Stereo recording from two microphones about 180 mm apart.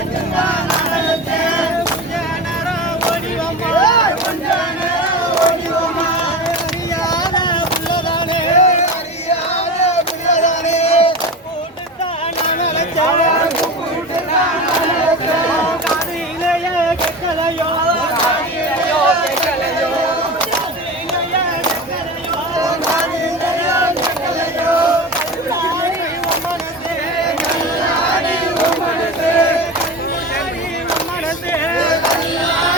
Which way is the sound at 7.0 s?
20° left (ahead or behind).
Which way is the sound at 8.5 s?
40° left (ahead or behind).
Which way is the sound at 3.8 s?
25° left (ahead or behind).